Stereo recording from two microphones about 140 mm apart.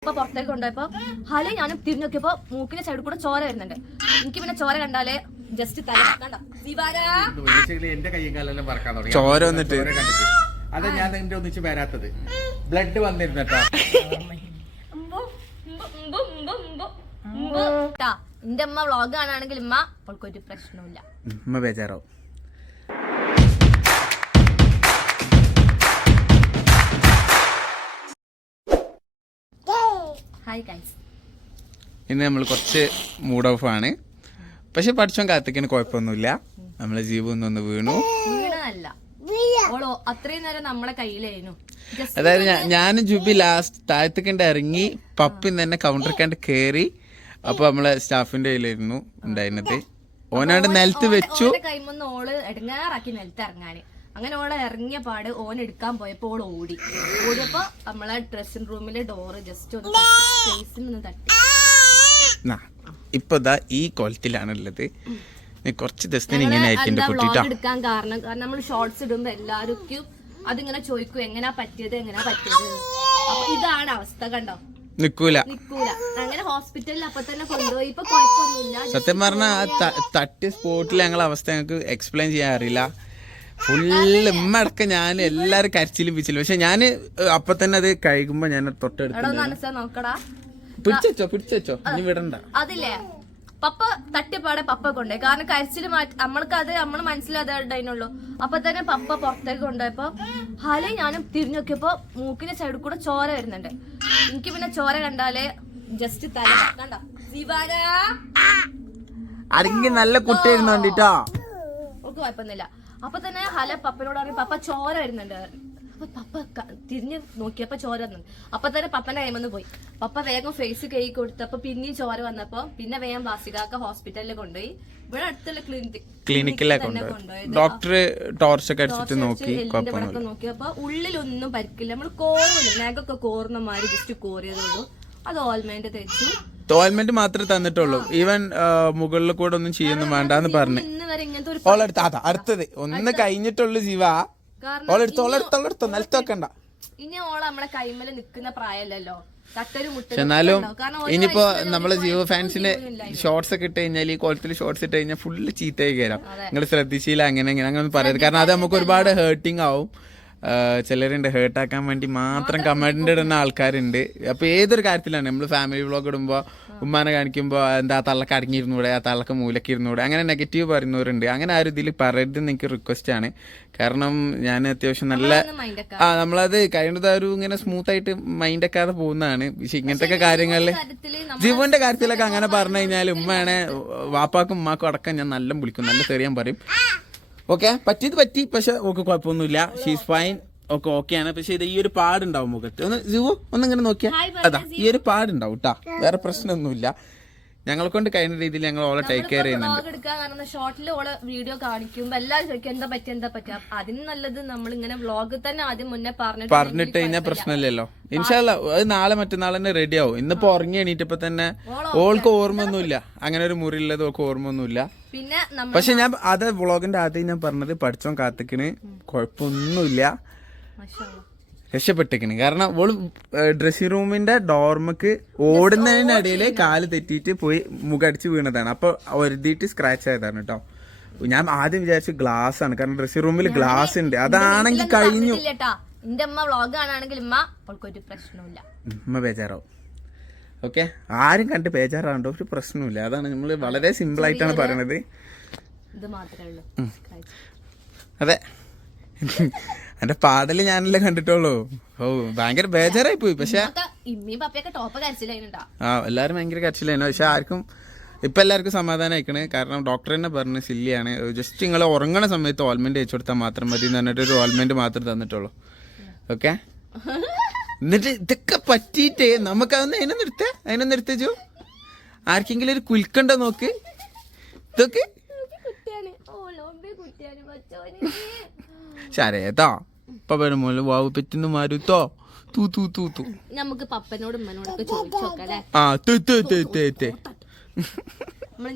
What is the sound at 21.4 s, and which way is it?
Speech, 15° right (ahead or behind).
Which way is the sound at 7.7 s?
20° left (ahead or behind).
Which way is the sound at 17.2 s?
15° left (ahead or behind).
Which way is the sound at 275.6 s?
5° left (ahead or behind).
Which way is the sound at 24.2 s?
Centre (ahead or behind).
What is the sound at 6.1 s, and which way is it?
A woman's voice, 35° left (ahead or behind).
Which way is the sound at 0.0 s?
Centre (ahead or behind).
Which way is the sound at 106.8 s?
35° left (ahead or behind).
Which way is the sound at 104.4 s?
5° left (ahead or behind).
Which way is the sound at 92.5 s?
5° left (ahead or behind).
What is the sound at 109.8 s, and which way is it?
Speech, 20° right (ahead or behind).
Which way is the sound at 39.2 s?
70° left (ahead or behind).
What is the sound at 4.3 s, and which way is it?
A woman's voice, 5° left (ahead or behind).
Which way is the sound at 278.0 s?
5° right (ahead or behind).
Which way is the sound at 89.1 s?
10° left (ahead or behind).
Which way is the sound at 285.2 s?
5° left (ahead or behind).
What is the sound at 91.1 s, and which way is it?
Speech, 40° right (ahead or behind).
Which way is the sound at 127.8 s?
5° right (ahead or behind).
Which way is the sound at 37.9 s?
70° left (ahead or behind).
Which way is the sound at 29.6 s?
20° left (ahead or behind).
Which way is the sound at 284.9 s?
25° left (ahead or behind).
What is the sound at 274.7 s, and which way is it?
Speech, 5° left (ahead or behind).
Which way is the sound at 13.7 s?
10° left (ahead or behind).